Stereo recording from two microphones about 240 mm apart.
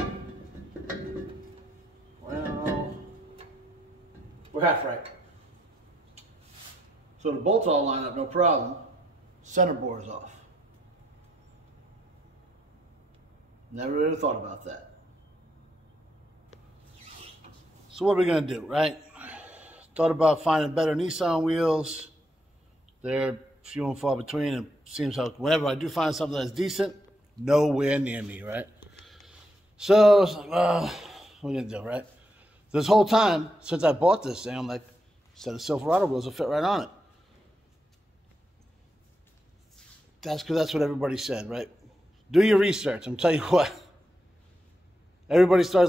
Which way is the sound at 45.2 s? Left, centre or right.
Centre.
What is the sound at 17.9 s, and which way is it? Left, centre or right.
A man's voice, centre.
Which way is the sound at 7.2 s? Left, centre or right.
Right.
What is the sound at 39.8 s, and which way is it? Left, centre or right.
A man's voice, centre.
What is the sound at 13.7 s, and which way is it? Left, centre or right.
A man's voice, right.